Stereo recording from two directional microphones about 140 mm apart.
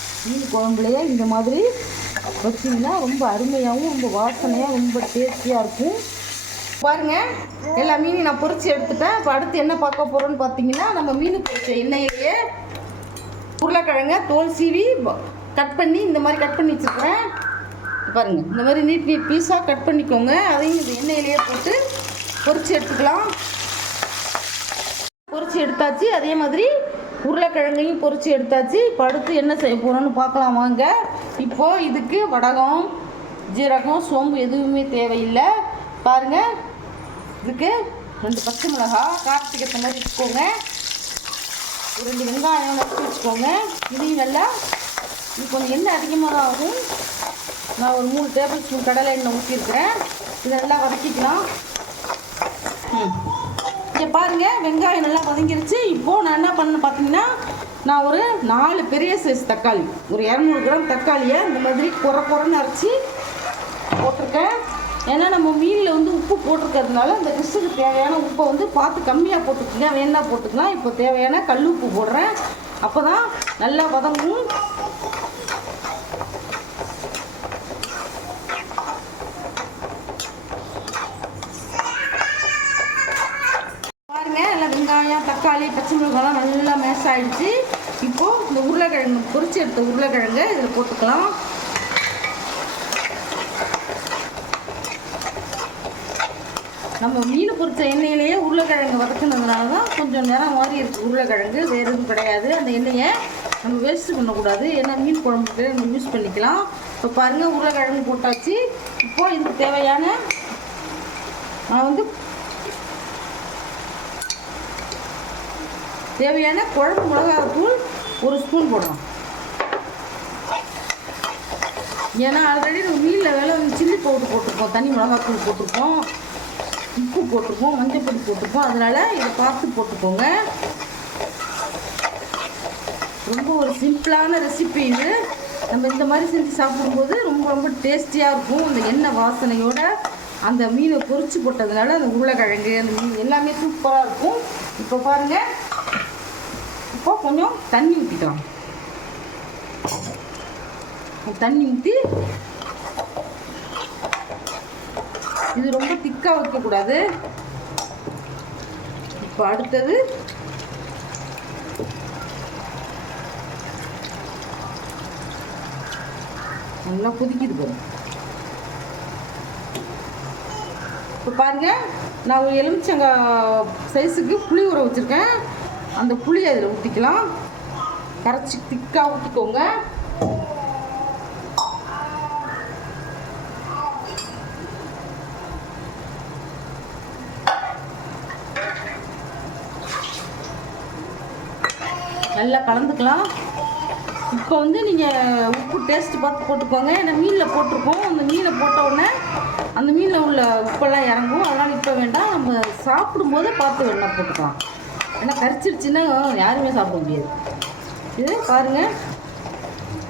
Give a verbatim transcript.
மீன் குழம்புலையே இந்த மாதிரி வச்சிங்கன்னா ரொம்ப அருமையாகவும் ரொம்ப வாசனையாக ரொம்ப டேஸ்டியாக இருக்கும். பாருங்கள், எல்லா மீனையும் நான் பொரிச்சு எடுத்துட்டேன். இப்போ அடுத்து என்ன பார்க்க போகிறோன்னு பார்த்தீங்கன்னா, நம்ம மீன் பொரிச்ச எண்ணெயிலேயே உருளைக்கிழங்க தோல் சீவி கட் பண்ணி இந்த மாதிரி கட் பண்ணி வச்சுருக்கிறேன். பாருங்கள், இந்த மாதிரி நீட் நீட் பீஸாக கட் பண்ணிக்கோங்க. அதையும் இந்த எண்ணெயிலேயே போட்டு பொரிச்சு எடுத்துக்கலாம். பொரிச்சு எடுத்தாச்சு. அதே மாதிரி உருளைக்கிழங்கையும் பொரிச்சு எடுத்தாச்சு. இப்போ அடுத்து என்ன செய்ய போகிறோன்னு பார்க்கலாம் வாங்க. இப்போது இதுக்கு வடகம், ஜீரகம், சோம்பு எதுவுமே தேவையில்லை. பாருங்கள், இதுக்கு ரெண்டு பச்சை மிளகாய் காரத்துக்கு ஏற்ற மாதிரி வச்சுக்கோங்க. ஒரு ரெண்டு வெங்காயம் நறுக்கி வச்சுக்கோங்க. இதையும் நல்லா இது கொஞ்சம் எண்ணெய் அதிகமாக தான் ஆகும். நான் ஒரு மூணு டேபிள் ஸ்பூன் கடலை எண்ணெய் ஊற்றிருக்கிறேன். இதை நல்லா வதக்கிக்கலாம். ம் இங்கே பாருங்கள், வெங்காயம் நல்லா வதங்கிருச்சு. இப்போது நான் என்ன பண்ணேன்னு பார்த்தீங்கன்னா, நான் ஒரு நாலு பெரிய சைஸ் தக்காளி, ஒரு இரநூறு கிராம் தக்காளியை இந்த மாதிரி குறை குறைன்னு அரைச்சி போட்டிருக்கேன். ஏன்னா நம்ம மீனில் வந்து உப்பு போட்டிருக்கிறதுனால இந்த டிஷ்ஷுக்கு தேவையான உப்பை வந்து பார்த்து கம்மியாக போட்டுக்கோங்க, வேணா போட்டுக்கலாம். இப்போ தேவையான கல் உப்பு போடுறேன். அப்போ தான் நல்லா வதங்கும். பாருங்கள், நல்லா வெங்காயம், தக்காளி, பச்சை மிளகாலாம் நல்லா மேஷ் ஆகிடுச்சு. இப்போது இந்த உருளைக்கிழங்கு பொரிச்சு எடுத்த உருளைக்கிழங்கை இதில் போட்டுக்கலாம். நம்ம மீன் பொரிச்ச எண்ணெயிலேயே உருளைக்கிழங்கு வதக்குனதுனால தான் கொஞ்சம் நேரம் மாதிரி இருக்குது உருளைக்கிழங்கு, வேறு எதுவும் கிடையாது. அந்த எண்ணெயை நம்ம வேஸ்ட்டு பண்ணக்கூடாது. ஏன்னா மீன் குழம்புக்கு நம்ம யூஸ் பண்ணிக்கலாம். இப்போ பாருங்கள், உருளைக்கிழங்கு போட்டாச்சு. இப்போது இதுக்கு தேவையான நான் வந்து தேவையான குழம்பு மிளகாத்தூள் ஒரு ஸ்பூன் போடுறோம். ஏன்னா ஆல்ரெடி நம்ம மீனில் வேலை சில்லி பவுடர் போட்டிருக்கோம், தனி மிளகாத்தூள் போட்டிருக்கோம், உப்பு போட்டிருக்கோம், மஞ்சள் பொடி போட்டிருக்கோம். அதனால் இதை பார்த்து போட்டுக்கோங்க. ரொம்ப ஒரு சிம்பிளான ரெசிபி இது. நம்ம இந்த மாதிரி செஞ்சு சாப்பிடும்போது ரொம்ப ரொம்ப டேஸ்டியாக இருக்கும். அந்த எண்ணெய் வாசனையோட அந்த மீனை பொரிச்சு போட்டதுனால அந்த உருளைக்கிழங்கு அந்த மீன் எல்லாமே சூப்பராக இருக்கும். இப்போ பாருங்கள், இப்போ கொஞ்சம் தண்ணி ஊற்றிக்கலாம். தண்ணி ஊற்றி இது ரொம்ப திக்காக வைக்கக்கூடாது. இப்போ அடுத்தது நல்லா கொதிக்கிது பாருங்க. இப்போ பாருங்கள், நான் ஒரு எலுமிச்சங்காய் சைஸுக்கு புளி ஊற வச்சுருக்கேன். அந்த புளி அதில் ஊற்றிக்கலாம். கரைச்சி திக்காக ஊற்றிக்கோங்க. நல்லா கலந்துக்கலாம். இப்போ வந்து நீங்கள் உப்பு டேஸ்ட் பார்த்து போட்டுக்கோங்க. ஏன்னா மீனில் போட்டிருக்கோம். அந்த மீனை போட்ட உடனே அந்த மீனில் உள்ள உப்பெல்லாம் இறங்கும். அதனால் இப்போ வேண்டாம், நம்ம சாப்பிடும்போது பார்த்து வேணால் போட்டுக்கலாம். ஏன்னா கரிச்சிருச்சுன்னா யாருமே சாப்பிட முடியாது. இது பாருங்கள்,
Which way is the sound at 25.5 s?
5° left (ahead or behind).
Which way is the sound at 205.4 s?
60° right (ahead or behind).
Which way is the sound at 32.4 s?
35° right (ahead or behind).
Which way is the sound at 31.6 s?
60° right (ahead or behind).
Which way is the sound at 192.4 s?
50° right (ahead or behind).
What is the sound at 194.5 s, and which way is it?
A woman's voice, 55° right (ahead or behind).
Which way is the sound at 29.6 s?
10° right (ahead or behind).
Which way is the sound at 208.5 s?
50° right (ahead or behind).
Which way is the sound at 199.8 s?
60° right (ahead or behind).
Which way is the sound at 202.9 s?
55° right (ahead or behind).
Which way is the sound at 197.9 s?
60° right (ahead or behind).